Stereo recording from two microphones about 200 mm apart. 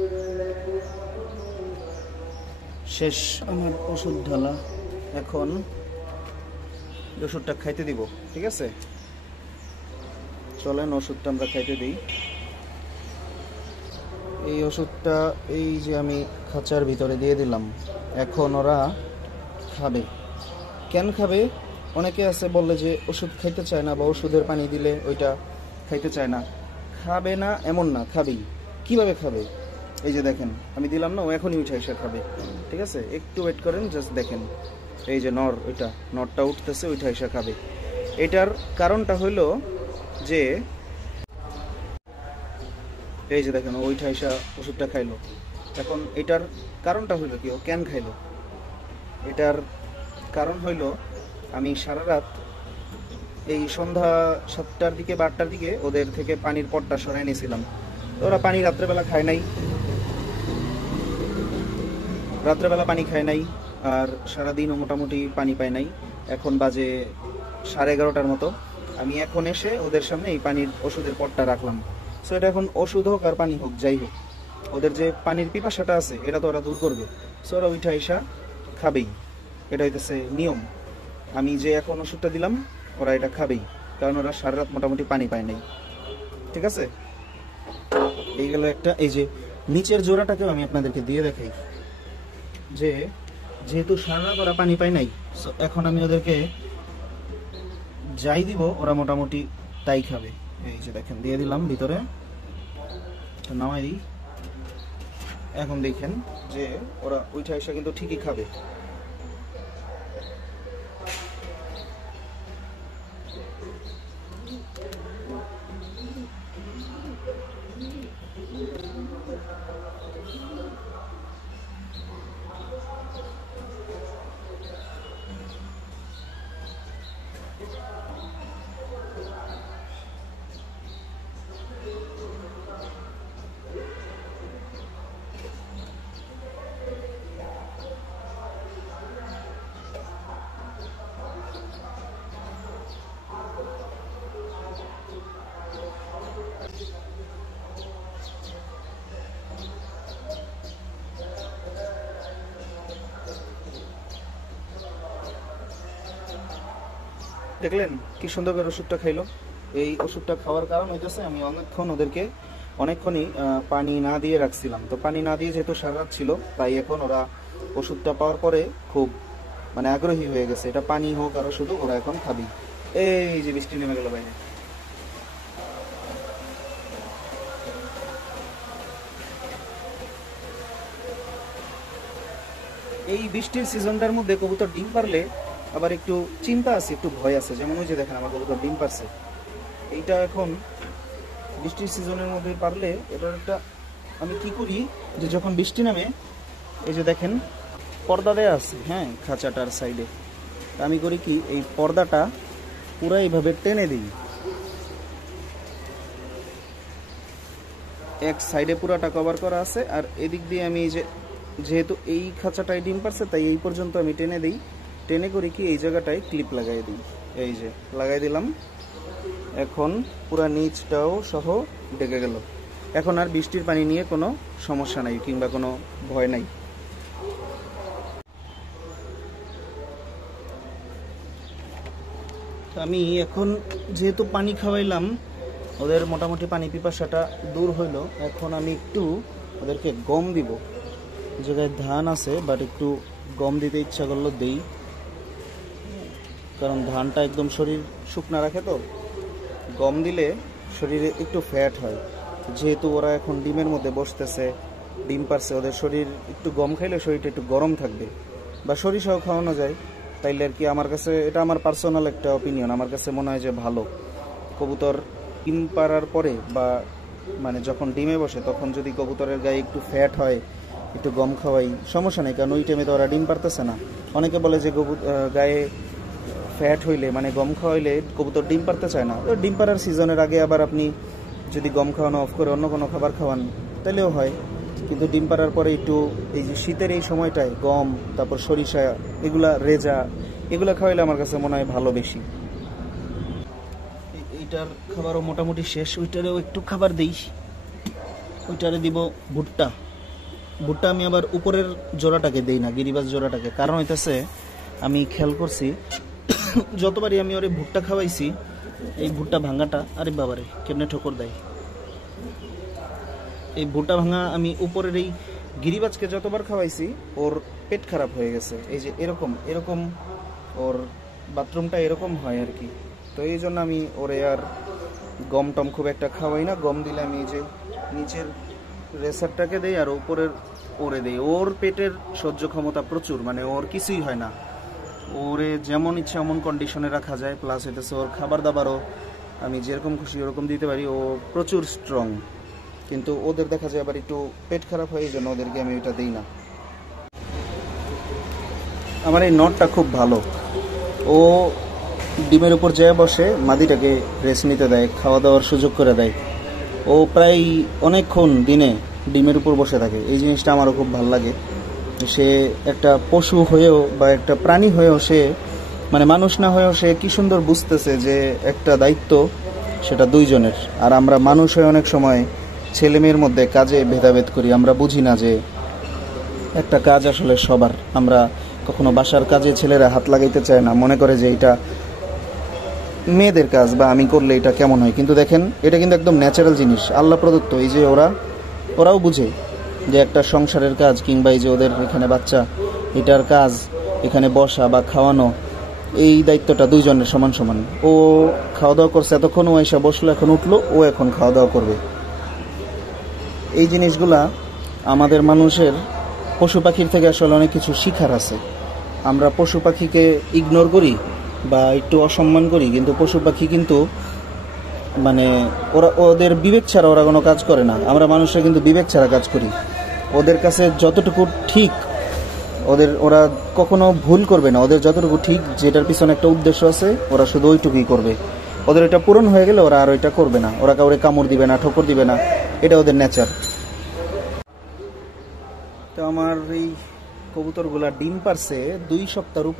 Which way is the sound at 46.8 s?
5° right (ahead or behind).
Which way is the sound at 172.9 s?
10° right (ahead or behind).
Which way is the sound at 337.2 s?
15° right (ahead or behind).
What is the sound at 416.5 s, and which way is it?
A man's voice, 25° right (ahead or behind).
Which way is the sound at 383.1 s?
15° right (ahead or behind).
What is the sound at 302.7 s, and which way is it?
A man's voice, 5° left (ahead or behind).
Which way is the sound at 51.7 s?
5° right (ahead or behind).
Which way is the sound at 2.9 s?
30° left (ahead or behind).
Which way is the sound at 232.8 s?
5° right (ahead or behind).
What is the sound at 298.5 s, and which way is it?
Speech, centre (ahead or behind).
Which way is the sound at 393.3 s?
25° right (ahead or behind).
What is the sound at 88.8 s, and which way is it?
A man's voice, 35° right (ahead or behind).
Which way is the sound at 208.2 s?
5° right (ahead or behind).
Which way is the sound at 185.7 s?
10° right (ahead or behind).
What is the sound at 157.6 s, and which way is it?
Speech, centre (ahead or behind).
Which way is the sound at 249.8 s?
Centre (ahead or behind).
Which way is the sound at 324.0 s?
10° right (ahead or behind).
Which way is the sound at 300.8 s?
25° left (ahead or behind).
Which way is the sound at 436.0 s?
15° right (ahead or behind).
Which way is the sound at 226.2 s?
15° left (ahead or behind).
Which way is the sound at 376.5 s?
20° right (ahead or behind).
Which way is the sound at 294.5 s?
Centre (ahead or behind).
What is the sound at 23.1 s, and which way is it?
Speech, 25° left (ahead or behind).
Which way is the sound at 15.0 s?
15° left (ahead or behind).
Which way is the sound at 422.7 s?
15° right (ahead or behind).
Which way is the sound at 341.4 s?
5° left (ahead or behind).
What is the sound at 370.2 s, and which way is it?
A man's voice, 25° right (ahead or behind).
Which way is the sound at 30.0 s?
15° left (ahead or behind).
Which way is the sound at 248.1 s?
10° right (ahead or behind).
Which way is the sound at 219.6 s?
5° right (ahead or behind).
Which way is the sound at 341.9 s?
10° right (ahead or behind).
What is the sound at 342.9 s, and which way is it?
Speech, 25° right (ahead or behind).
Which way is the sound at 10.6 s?
15° right (ahead or behind).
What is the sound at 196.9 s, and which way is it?
Speech, 10° right (ahead or behind).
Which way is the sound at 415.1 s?
25° right (ahead or behind).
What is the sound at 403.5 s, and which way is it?
Speech, 15° right (ahead or behind).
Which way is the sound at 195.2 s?
20° right (ahead or behind).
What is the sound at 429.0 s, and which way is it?
A man's voice, 15° right (ahead or behind).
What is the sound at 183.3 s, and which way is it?
Speech, centre (ahead or behind).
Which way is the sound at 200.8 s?
20° right (ahead or behind).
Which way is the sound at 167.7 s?
10° right (ahead or behind).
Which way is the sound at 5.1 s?
15° left (ahead or behind).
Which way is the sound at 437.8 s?
15° right (ahead or behind).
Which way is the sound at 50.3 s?
5° right (ahead or behind).